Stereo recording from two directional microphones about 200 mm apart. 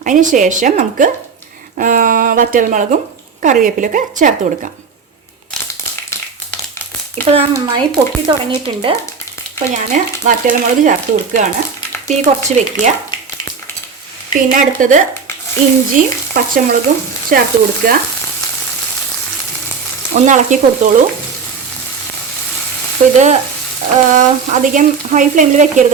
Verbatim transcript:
അതിന് ശേഷം നമുക്ക് വറ്റൽമുളകും കറിവേപ്പിലൊക്കെ ചേർത്ത് കൊടുക്കാം. ഇപ്പോൾ അത് നന്നായി പൊട്ടി തുടങ്ങിയിട്ടുണ്ട്. അപ്പോൾ ഞാൻ വറ്റൽമുളക് ചേർത്ത് കൊടുക്കുകയാണ്. തീ കുറച്ച് വെക്കുക. പിന്നെ അടുത്തത് ഇഞ്ചിയും പച്ചമുളകും ചേർത്ത് കൊടുക്കുക. ഒന്ന് ഇളക്കി കൊടുത്തോളൂ. അപ്പോൾ ഇത് അധികം ഹൈ ഫ്ലെയിമിൽ വെക്കരുത്.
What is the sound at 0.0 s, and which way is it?
A woman's voice, 40° right (ahead or behind).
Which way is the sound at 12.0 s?
35° right (ahead or behind).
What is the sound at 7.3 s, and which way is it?
Stir, 30° right (ahead or behind).